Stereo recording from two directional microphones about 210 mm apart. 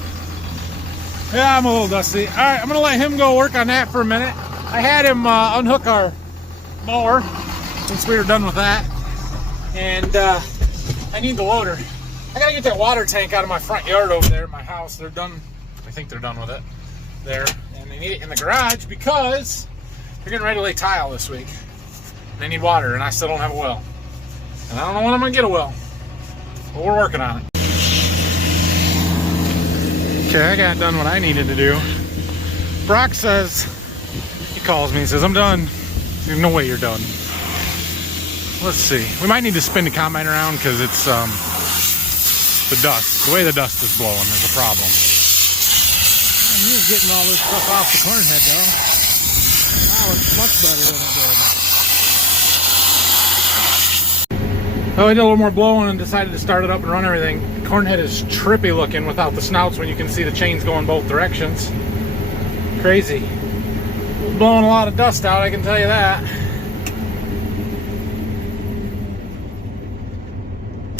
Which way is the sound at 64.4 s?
Centre (ahead or behind).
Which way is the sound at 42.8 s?
5° right (ahead or behind).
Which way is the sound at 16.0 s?
15° right (ahead or behind).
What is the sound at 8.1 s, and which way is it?
Speech, 10° right (ahead or behind).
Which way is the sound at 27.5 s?
55° right (ahead or behind).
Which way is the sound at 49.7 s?
75° right (ahead or behind).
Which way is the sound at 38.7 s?
10° right (ahead or behind).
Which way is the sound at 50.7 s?
30° right (ahead or behind).